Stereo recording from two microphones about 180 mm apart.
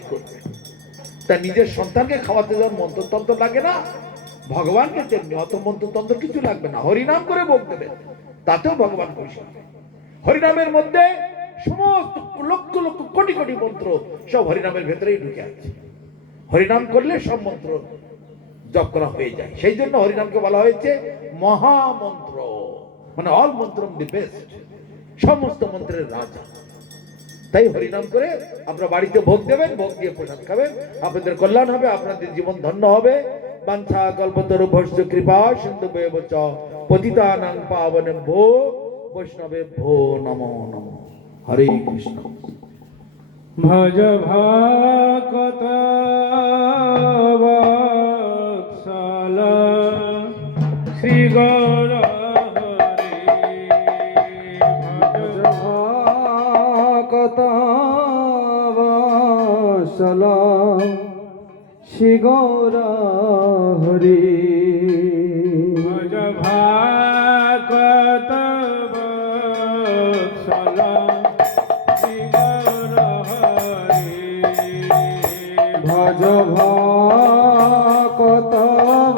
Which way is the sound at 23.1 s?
55° left (ahead or behind).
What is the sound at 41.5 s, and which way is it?
Mantra, 65° left (ahead or behind).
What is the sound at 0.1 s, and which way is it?
Music, 45° left (ahead or behind).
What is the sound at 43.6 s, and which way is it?
Mantra, 60° left (ahead or behind).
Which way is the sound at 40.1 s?
65° left (ahead or behind).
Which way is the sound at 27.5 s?
50° left (ahead or behind).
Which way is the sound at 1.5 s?
55° left (ahead or behind).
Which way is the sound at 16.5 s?
55° left (ahead or behind).